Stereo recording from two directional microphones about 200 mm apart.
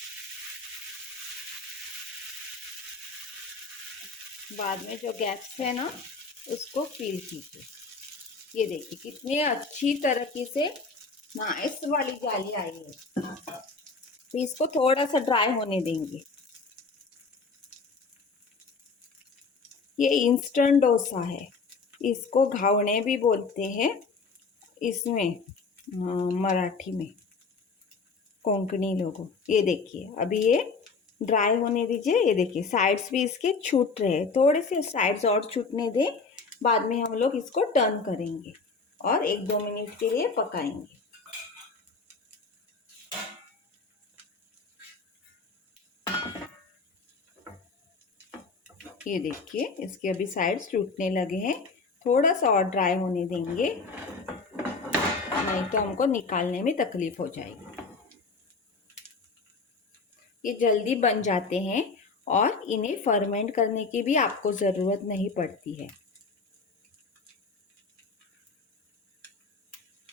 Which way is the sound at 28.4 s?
40° left (ahead or behind).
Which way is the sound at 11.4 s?
45° left (ahead or behind).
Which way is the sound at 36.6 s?
35° left (ahead or behind).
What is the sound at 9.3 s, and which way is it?
Speech, 35° left (ahead or behind).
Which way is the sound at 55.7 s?
40° left (ahead or behind).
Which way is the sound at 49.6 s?
40° left (ahead or behind).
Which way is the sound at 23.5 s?
40° left (ahead or behind).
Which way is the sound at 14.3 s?
35° left (ahead or behind).